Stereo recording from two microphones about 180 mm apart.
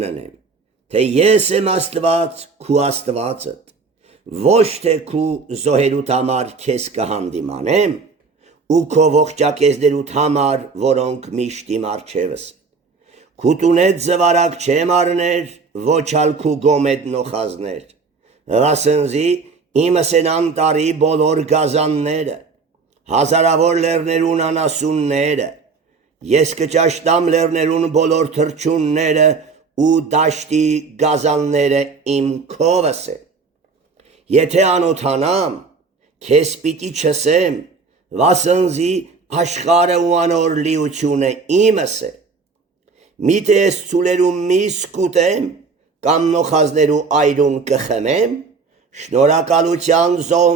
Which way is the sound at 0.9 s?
35° right (ahead or behind).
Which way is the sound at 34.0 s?
35° right (ahead or behind).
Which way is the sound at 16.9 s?
35° right (ahead or behind).